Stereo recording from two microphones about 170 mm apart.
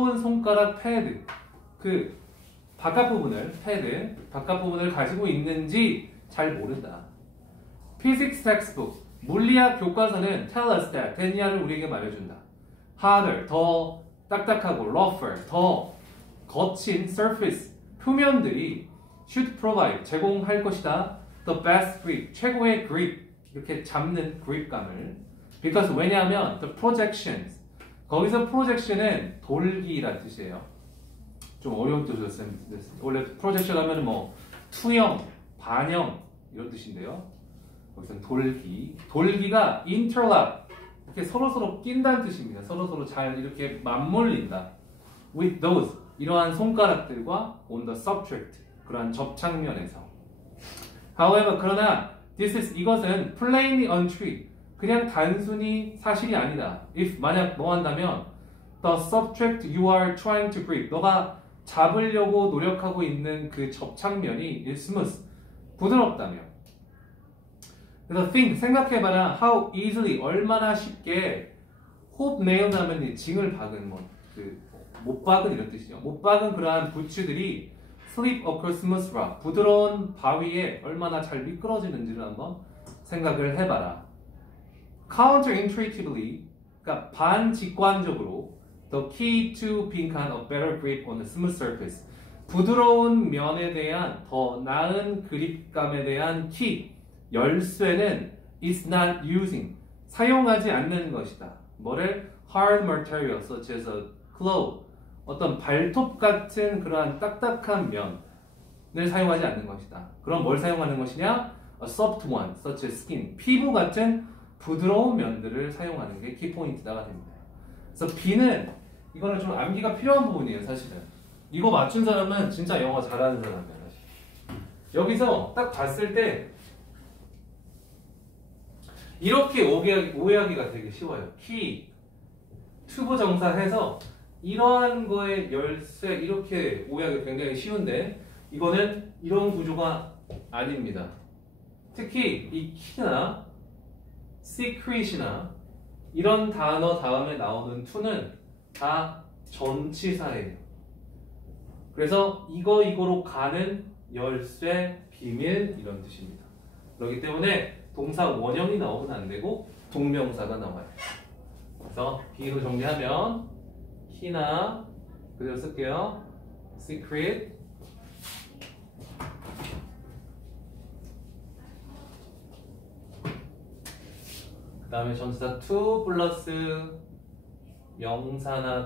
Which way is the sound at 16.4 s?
25° left (ahead or behind).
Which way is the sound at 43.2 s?
25° left (ahead or behind).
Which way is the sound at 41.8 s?
25° left (ahead or behind).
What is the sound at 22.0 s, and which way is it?
Speech, 20° left (ahead or behind).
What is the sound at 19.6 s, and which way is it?
Speech, 25° left (ahead or behind).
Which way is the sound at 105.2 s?
25° left (ahead or behind).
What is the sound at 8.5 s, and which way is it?
Speech, 20° left (ahead or behind).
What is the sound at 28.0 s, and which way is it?
Speech, 25° left (ahead or behind).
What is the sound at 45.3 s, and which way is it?
A man's voice, 25° left (ahead or behind).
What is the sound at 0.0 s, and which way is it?
Speech, 25° left (ahead or behind).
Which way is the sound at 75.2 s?
25° left (ahead or behind).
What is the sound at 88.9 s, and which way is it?
Speech, 25° left (ahead or behind).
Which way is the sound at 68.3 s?
25° left (ahead or behind).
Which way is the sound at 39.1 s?
25° left (ahead or behind).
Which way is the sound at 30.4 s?
20° left (ahead or behind).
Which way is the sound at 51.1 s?
25° left (ahead or behind).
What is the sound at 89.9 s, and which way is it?
Speech, 25° left (ahead or behind).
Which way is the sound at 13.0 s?
25° left (ahead or behind).